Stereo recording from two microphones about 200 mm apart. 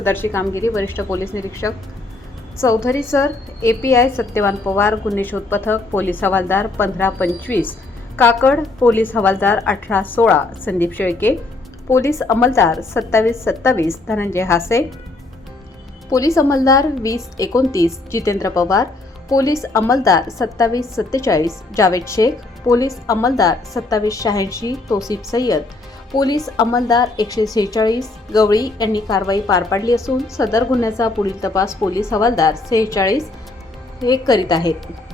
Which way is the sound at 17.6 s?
15° left (ahead or behind).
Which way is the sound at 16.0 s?
15° left (ahead or behind).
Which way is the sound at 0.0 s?
10° left (ahead or behind).